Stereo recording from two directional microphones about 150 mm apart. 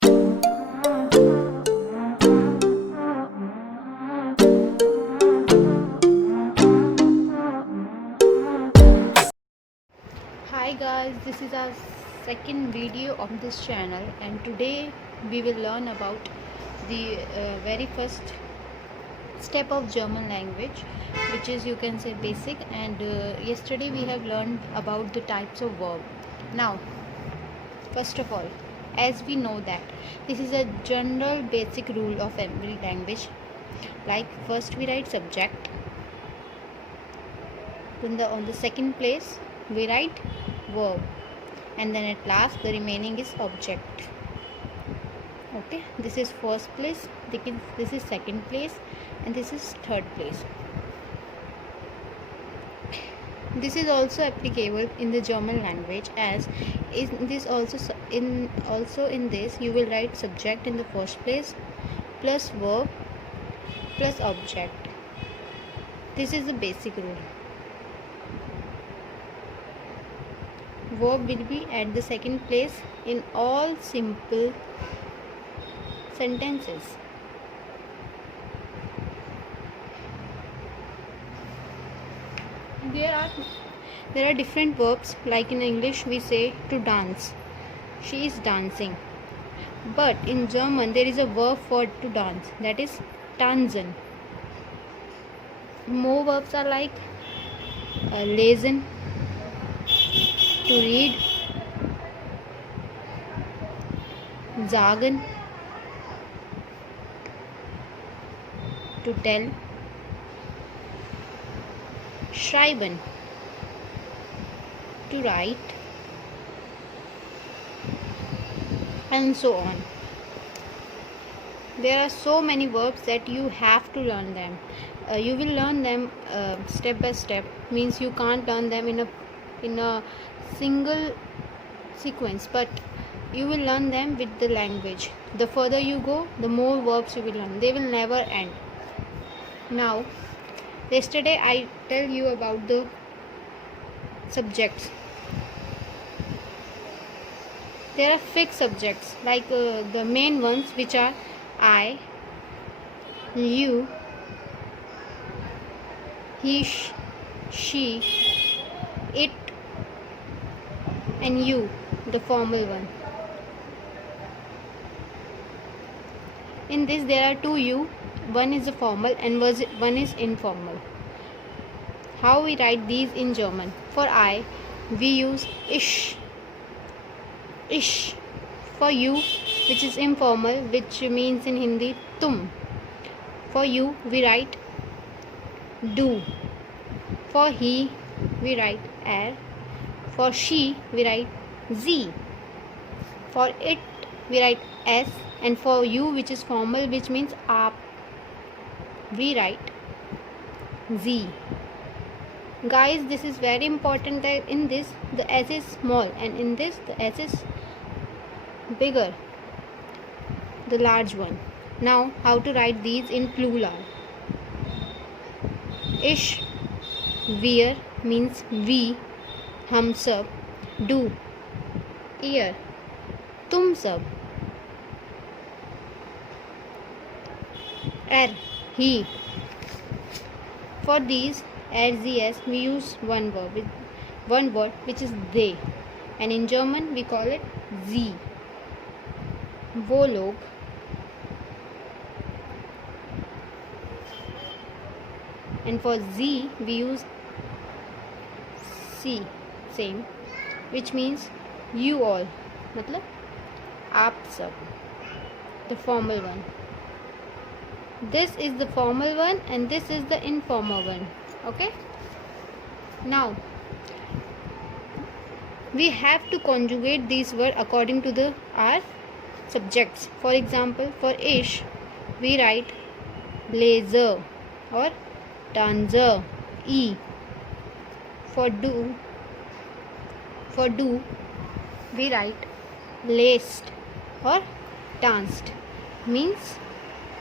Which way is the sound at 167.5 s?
45° left (ahead or behind).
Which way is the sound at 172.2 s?
50° left (ahead or behind).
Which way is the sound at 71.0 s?
50° left (ahead or behind).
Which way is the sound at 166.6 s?
40° left (ahead or behind).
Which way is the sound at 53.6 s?
60° left (ahead or behind).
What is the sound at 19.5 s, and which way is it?
Speech, 35° left (ahead or behind).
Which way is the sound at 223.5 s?
45° left (ahead or behind).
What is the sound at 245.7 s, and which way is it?
A woman's voice, 40° left (ahead or behind).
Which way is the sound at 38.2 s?
50° left (ahead or behind).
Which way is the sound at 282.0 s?
15° left (ahead or behind).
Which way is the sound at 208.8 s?
35° left (ahead or behind).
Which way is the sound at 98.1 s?
45° left (ahead or behind).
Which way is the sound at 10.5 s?
35° left (ahead or behind).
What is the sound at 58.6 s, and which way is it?
Speech, 55° left (ahead or behind).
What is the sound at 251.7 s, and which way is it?
A woman's voice, 40° left (ahead or behind).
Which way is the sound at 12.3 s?
45° left (ahead or behind).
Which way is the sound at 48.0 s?
45° left (ahead or behind).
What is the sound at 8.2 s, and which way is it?
Music, centre (ahead or behind).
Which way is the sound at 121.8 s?
45° left (ahead or behind).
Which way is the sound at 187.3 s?
45° left (ahead or behind).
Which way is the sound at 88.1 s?
50° left (ahead or behind).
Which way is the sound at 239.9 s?
40° left (ahead or behind).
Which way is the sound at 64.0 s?
50° left (ahead or behind).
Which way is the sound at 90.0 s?
45° left (ahead or behind).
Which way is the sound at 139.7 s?
35° left (ahead or behind).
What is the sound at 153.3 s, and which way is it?
Speech, 55° left (ahead or behind).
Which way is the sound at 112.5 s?
50° left (ahead or behind).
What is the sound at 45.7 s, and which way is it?
Speech, 50° left (ahead or behind).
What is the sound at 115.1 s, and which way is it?
Speech, 50° left (ahead or behind).